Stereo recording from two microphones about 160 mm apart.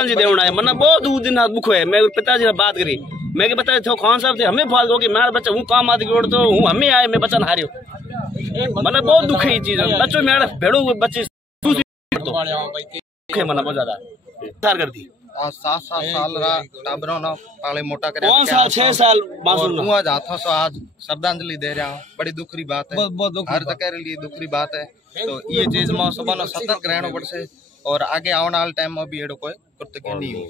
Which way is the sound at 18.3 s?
45° right (ahead or behind).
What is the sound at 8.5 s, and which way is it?
Speech, 25° right (ahead or behind).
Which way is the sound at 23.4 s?
Centre (ahead or behind).